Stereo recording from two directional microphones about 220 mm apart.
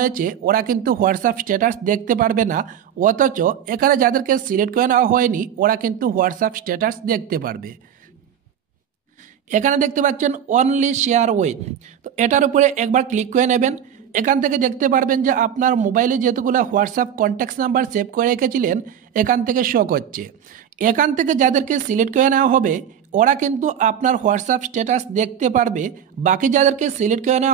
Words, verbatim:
হয়েছে ওরা কিন্তু হোয়াটসঅ্যাপ স্ট্যাটাস দেখতে পারবে না, অথচ এখানে যাদেরকে সিলেক্ট করে নেওয়া হয়নি ওরা কিন্তু হোয়াটসঅ্যাপ স্ট্যাটাস দেখতে পারবে। এখানে দেখতে পাচ্ছেন অনলি শেয়ার উইথ, তো এটার উপরে একবার ক্লিক করে নেবেন। এখান থেকে দেখতে পারবেন যে আপনার মোবাইলে যেতগুলো হোয়াটসঅ্যাপ কন্ট্যাক্ট নাম্বার সেভ করে রেখেছিলেন এখান থেকে শো করছে। এখান থেকে যাদেরকে সিলেক্ট করে নেওয়া হবে ওরা কিন্তু আপনার হোয়াটসঅ্যাপ স্ট্যাটাস দেখতে পারবে, বাকি যাদেরকে সিলেক্ট করে নেওয়া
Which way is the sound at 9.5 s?
35° right (ahead or behind).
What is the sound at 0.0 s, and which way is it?
Speech, 40° right (ahead or behind).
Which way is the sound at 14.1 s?
35° right (ahead or behind).